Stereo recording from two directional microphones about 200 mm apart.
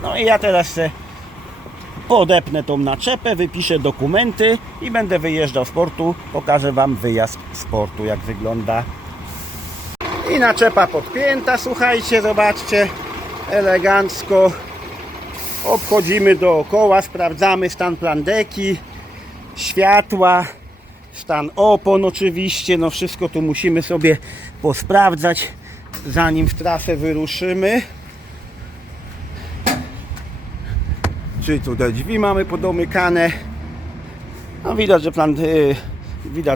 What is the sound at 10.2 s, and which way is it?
Speech, 5° right (ahead or behind).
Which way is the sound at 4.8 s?
5° right (ahead or behind).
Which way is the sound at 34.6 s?
5° right (ahead or behind).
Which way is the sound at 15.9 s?
15° right (ahead or behind).